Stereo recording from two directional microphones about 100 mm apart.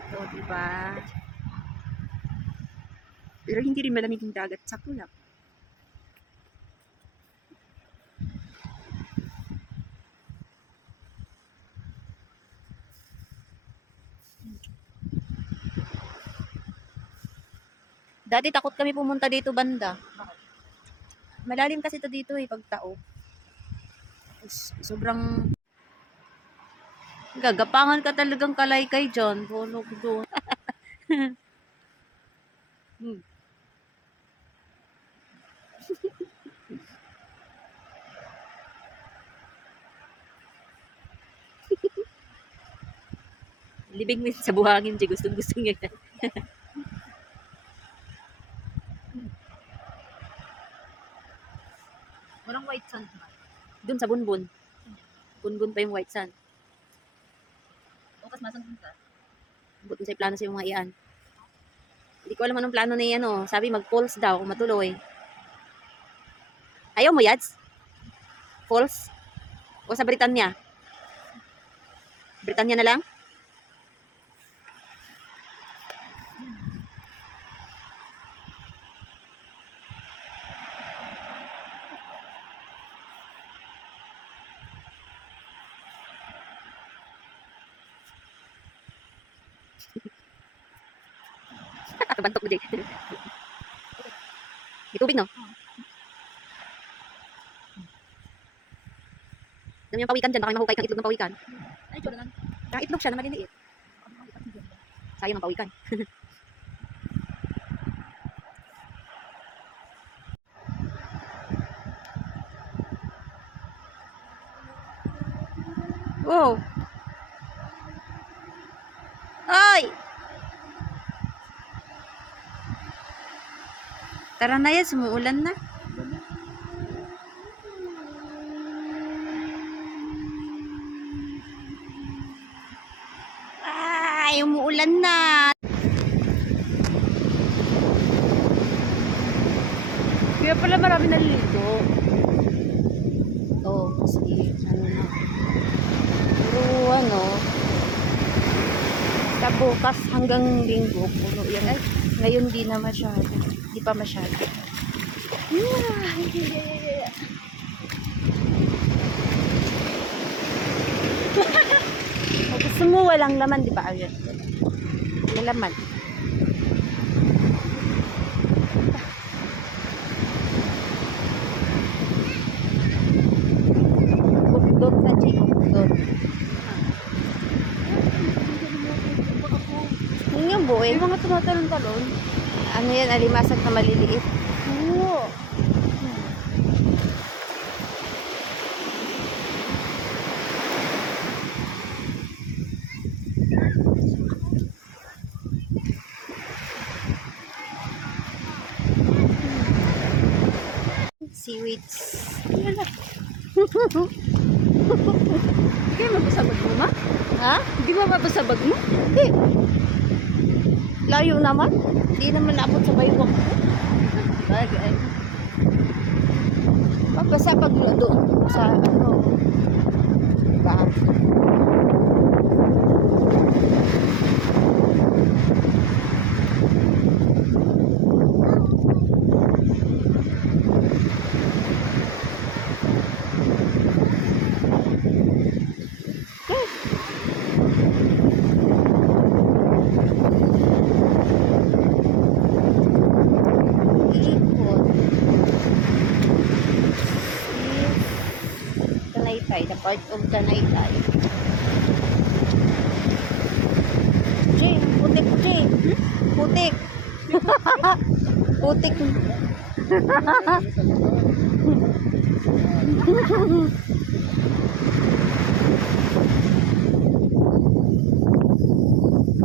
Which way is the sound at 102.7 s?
15° left (ahead or behind).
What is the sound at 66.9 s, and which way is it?
Speech, centre (ahead or behind).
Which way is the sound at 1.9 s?
Centre (ahead or behind).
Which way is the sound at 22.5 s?
30° right (ahead or behind).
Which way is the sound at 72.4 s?
Centre (ahead or behind).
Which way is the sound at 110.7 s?
15° right (ahead or behind).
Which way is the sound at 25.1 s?
15° right (ahead or behind).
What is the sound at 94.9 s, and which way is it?
Speech, 15° left (ahead or behind).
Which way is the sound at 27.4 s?
5° right (ahead or behind).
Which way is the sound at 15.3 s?
40° right (ahead or behind).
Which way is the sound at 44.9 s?
Centre (ahead or behind).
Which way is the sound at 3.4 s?
5° left (ahead or behind).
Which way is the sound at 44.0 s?
Centre (ahead or behind).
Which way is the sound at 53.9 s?
5° left (ahead or behind).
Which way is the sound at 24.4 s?
30° right (ahead or behind).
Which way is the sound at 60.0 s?
5° left (ahead or behind).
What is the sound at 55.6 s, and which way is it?
Speech, 5° left (ahead or behind).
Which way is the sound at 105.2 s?
25° left (ahead or behind).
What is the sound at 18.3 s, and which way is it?
Speech, 15° right (ahead or behind).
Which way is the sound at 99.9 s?
5° left (ahead or behind).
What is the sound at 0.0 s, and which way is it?
Speech, 20° right (ahead or behind).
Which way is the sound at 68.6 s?
Centre (ahead or behind).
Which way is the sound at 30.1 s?
5° right (ahead or behind).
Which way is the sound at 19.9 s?
30° right (ahead or behind).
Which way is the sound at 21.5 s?
10° right (ahead or behind).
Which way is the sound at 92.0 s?
20° left (ahead or behind).